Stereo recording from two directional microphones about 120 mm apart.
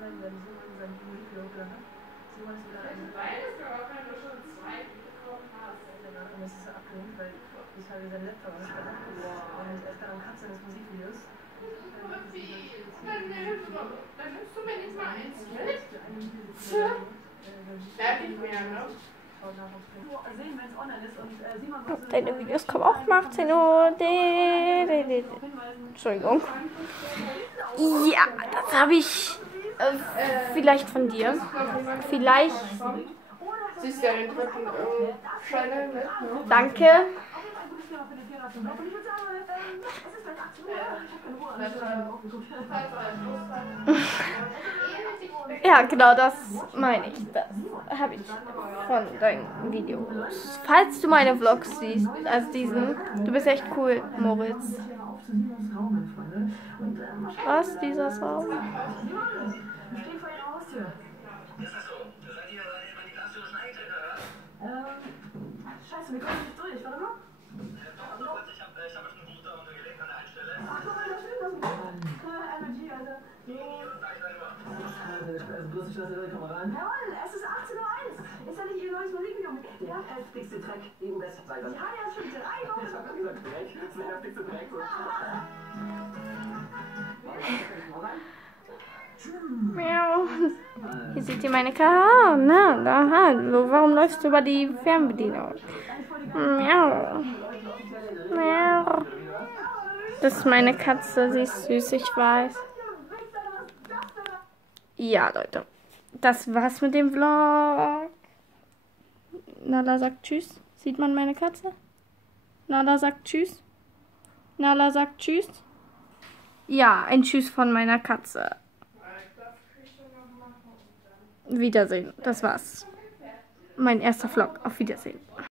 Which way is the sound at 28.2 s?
Centre (ahead or behind).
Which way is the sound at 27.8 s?
20° right (ahead or behind).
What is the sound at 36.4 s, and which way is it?
Speech, 10° left (ahead or behind).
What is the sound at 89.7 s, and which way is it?
Cat, 15° left (ahead or behind).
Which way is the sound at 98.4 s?
15° right (ahead or behind).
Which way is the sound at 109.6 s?
40° right (ahead or behind).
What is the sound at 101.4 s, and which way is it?
A woman's voice, 40° right (ahead or behind).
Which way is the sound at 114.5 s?
60° right (ahead or behind).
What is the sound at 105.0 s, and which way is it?
Speech, 15° right (ahead or behind).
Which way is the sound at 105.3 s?
25° right (ahead or behind).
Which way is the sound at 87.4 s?
20° right (ahead or behind).